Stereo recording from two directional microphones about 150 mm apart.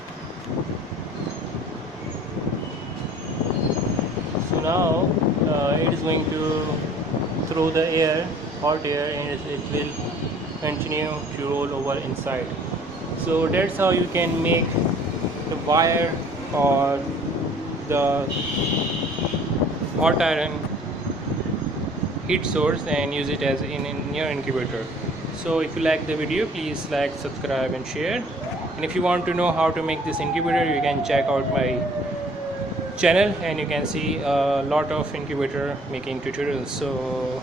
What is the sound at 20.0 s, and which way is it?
Speech, 5° right (ahead or behind).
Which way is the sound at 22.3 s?
5° right (ahead or behind).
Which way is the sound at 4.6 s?
20° right (ahead or behind).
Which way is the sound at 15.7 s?
20° right (ahead or behind).